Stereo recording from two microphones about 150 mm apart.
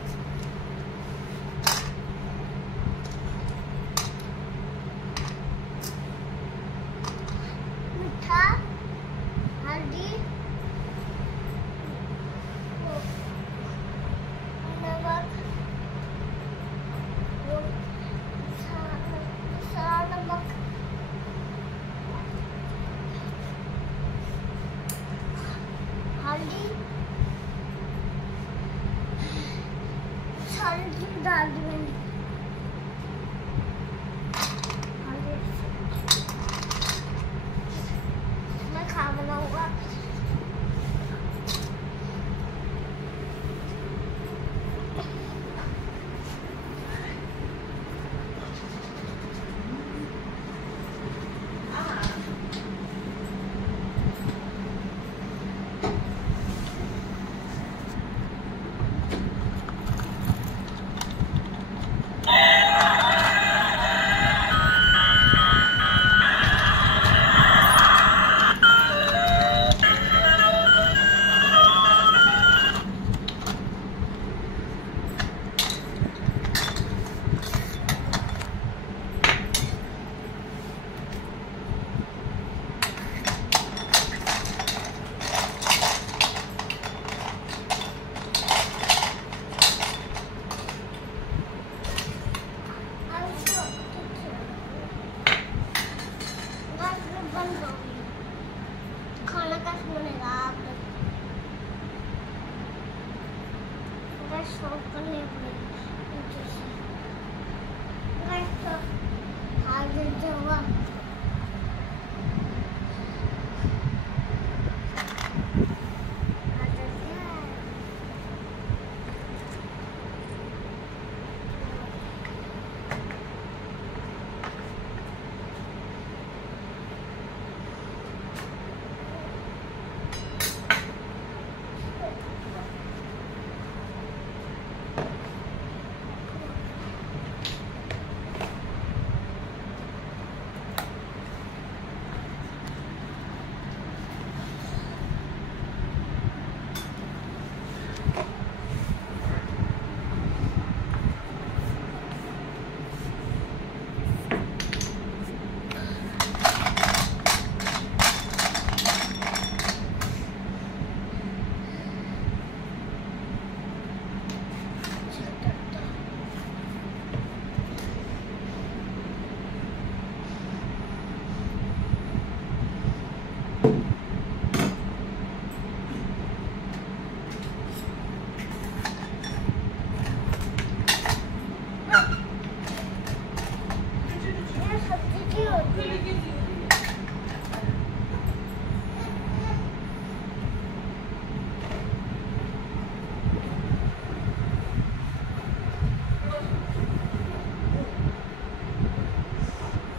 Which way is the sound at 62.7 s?
10° right (ahead or behind).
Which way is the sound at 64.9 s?
5° left (ahead or behind).